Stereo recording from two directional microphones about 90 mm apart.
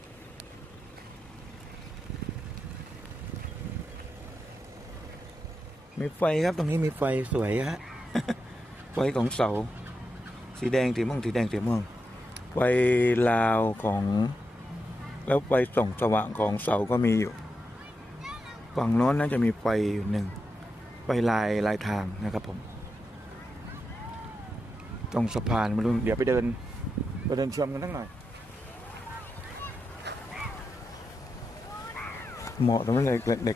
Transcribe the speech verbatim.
มีไฟครับตรงนี้มีไฟสวยฮะ ไฟของเสาสีแดงสีม่วงสีแดงสีม่วงไฟลาวของแล้วไฟส่องสว่างของเสาก็มีอยู่ฝั่งโน้นน่าจะมีไฟอยู่หนึ่งไฟลายลายทางนะครับผมตรงสะพานมาดูเดี๋ยวไปเดินไปเดินชมกันสักหน่อยเหมาะสำหรับเด็ก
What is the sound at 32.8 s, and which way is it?
Speech, 30° left (ahead or behind).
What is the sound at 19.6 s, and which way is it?
Speech, centre (ahead or behind).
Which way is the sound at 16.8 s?
25° left (ahead or behind).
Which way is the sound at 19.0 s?
15° left (ahead or behind).